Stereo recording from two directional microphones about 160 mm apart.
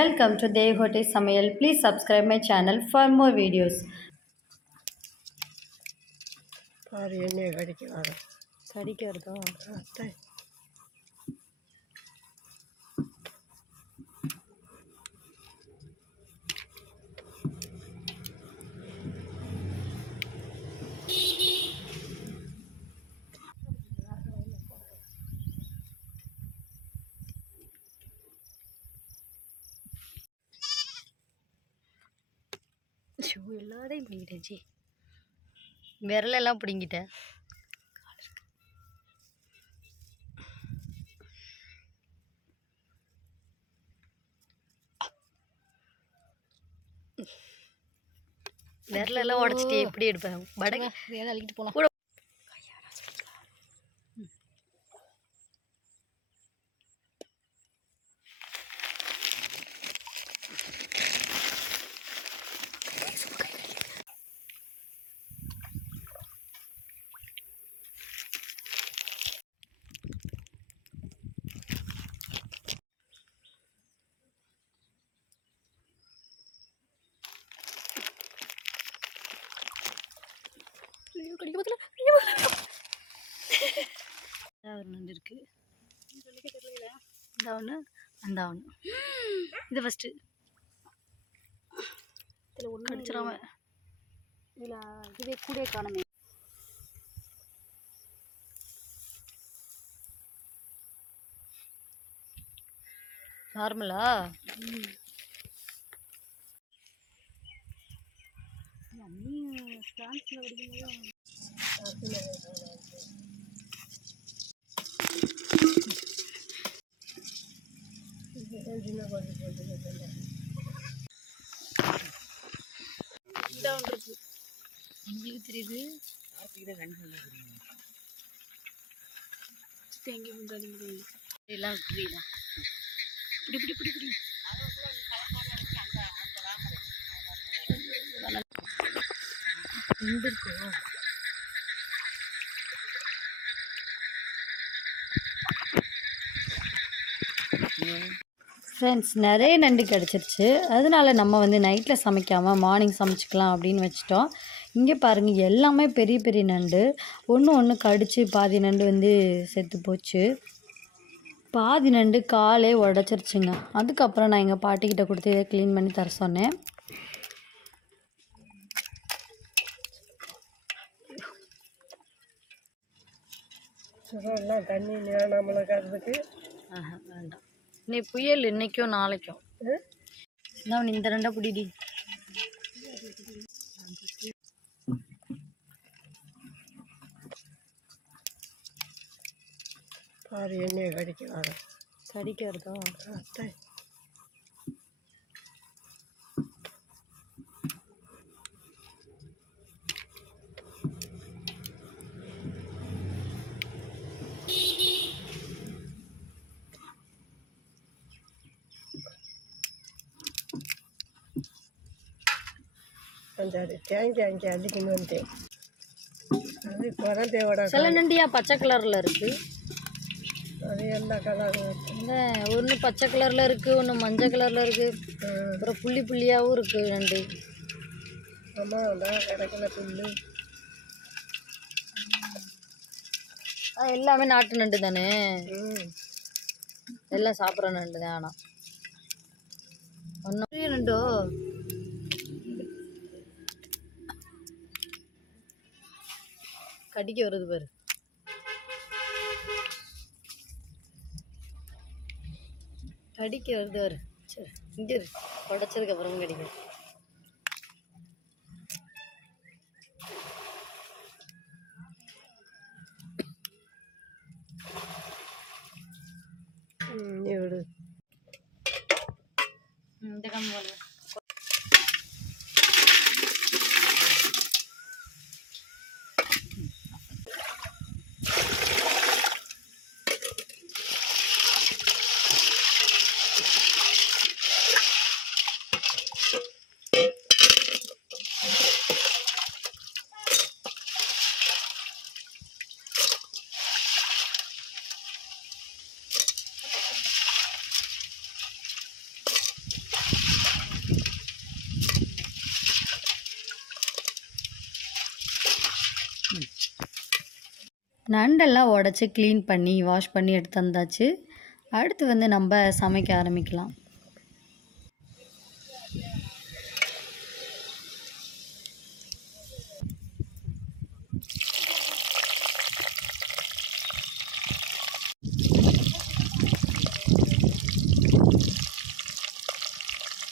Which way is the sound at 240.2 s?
35° left (ahead or behind).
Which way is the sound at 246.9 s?
45° left (ahead or behind).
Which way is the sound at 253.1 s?
45° left (ahead or behind).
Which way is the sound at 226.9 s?
50° left (ahead or behind).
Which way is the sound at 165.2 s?
30° left (ahead or behind).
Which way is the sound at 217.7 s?
40° left (ahead or behind).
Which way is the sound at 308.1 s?
40° left (ahead or behind).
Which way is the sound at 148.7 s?
20° left (ahead or behind).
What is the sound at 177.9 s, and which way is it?
Speech, 5° left (ahead or behind).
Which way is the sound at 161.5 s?
35° left (ahead or behind).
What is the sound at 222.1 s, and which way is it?
A woman's voice, 45° left (ahead or behind).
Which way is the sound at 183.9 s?
65° right (ahead or behind).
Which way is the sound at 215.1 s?
90° right.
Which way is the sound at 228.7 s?
50° right (ahead or behind).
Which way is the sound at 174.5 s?
65° right (ahead or behind).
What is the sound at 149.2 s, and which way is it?
A woman's voice, 40° left (ahead or behind).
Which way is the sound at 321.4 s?
30° right (ahead or behind).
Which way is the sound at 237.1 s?
30° left (ahead or behind).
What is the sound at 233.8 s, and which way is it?
A woman's voice, 50° left (ahead or behind).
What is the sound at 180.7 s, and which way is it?
Speech, 10° left (ahead or behind).